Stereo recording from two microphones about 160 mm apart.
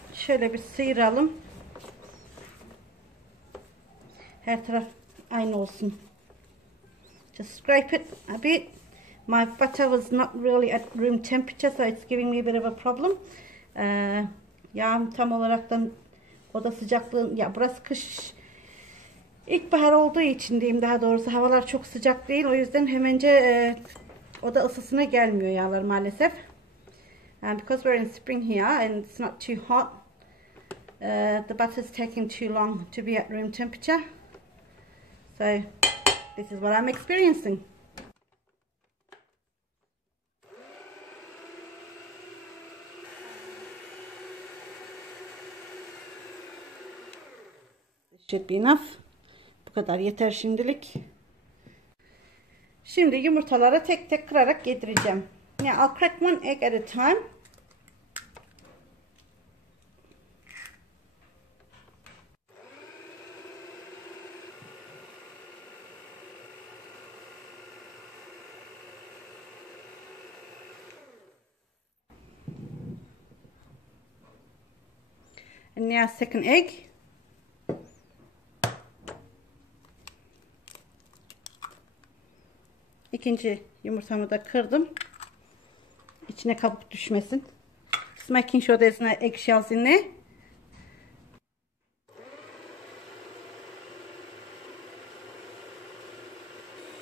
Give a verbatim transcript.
Şöyle bir sıyıralım. Her taraf aynı olsun. Just scrape it a bit. My butter was not really at room temperature, so it's giving me a bit of a problem. Ee, yağım tam olaraktan oda sıcaklığın, ya burası kış, ilkbahar olduğu için diyeyim, daha doğrusu havalar çok sıcak değil, o yüzden hemence e, oda ısısına gelmiyor yağlar maalesef. And because we're in spring here and it's not too hot, uh, the butter's taking too long to be at room temperature. So this is what I'm experiencing. This should be enough. Bu kadar yeter şimdilik. Şimdi yumurtaları tek tek kırarak yedireceğim. Now I'll crack one egg at a time. And now second egg. İkinci yumurtamı da kırdım. İçine kabuk düşmesin. Just making sure there's no eggshells in there.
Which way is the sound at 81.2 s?
25° left (ahead or behind).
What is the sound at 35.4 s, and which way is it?
A woman's voice, 65° right (ahead or behind).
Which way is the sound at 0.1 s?
65° right (ahead or behind).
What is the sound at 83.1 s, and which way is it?
Speech, 55° left (ahead or behind).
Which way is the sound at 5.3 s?
50° right (ahead or behind).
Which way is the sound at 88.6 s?
80° left.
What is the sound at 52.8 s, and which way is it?
A woman's voice, 75° right (ahead or behind).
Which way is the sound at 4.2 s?
60° right (ahead or behind).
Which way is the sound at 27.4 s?
70° right (ahead or behind).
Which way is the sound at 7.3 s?
55° right (ahead or behind).